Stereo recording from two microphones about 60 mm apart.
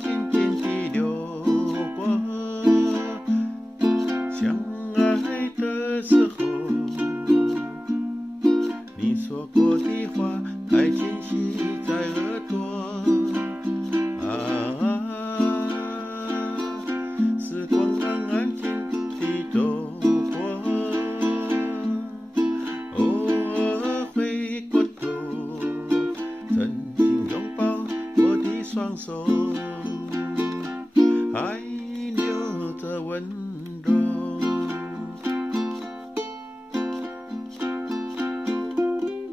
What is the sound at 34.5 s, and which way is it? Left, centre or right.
Music, right.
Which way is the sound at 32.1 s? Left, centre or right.
Right.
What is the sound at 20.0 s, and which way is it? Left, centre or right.
Music, right.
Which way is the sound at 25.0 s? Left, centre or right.
Right.